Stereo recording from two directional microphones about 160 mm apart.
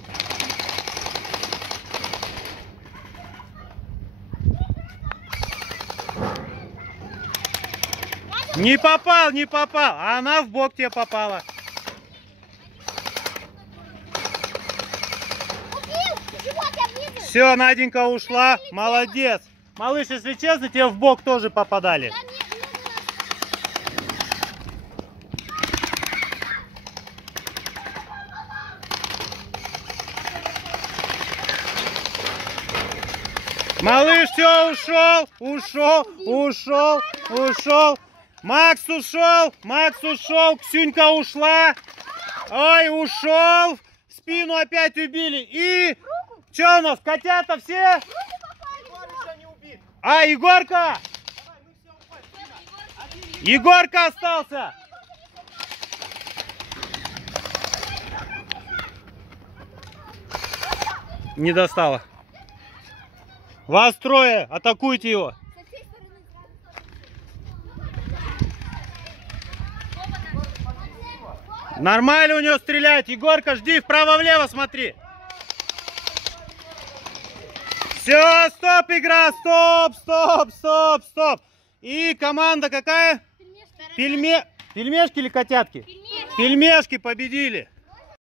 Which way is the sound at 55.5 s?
55° right (ahead or behind).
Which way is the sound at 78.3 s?
10° right (ahead or behind).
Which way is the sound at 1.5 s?
35° right (ahead or behind).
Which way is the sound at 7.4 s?
40° right (ahead or behind).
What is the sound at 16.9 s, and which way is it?
Fowl, 10° right (ahead or behind).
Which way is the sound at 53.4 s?
5° right (ahead or behind).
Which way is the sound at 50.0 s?
10° right (ahead or behind).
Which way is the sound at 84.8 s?
35° right (ahead or behind).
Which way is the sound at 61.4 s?
10° right (ahead or behind).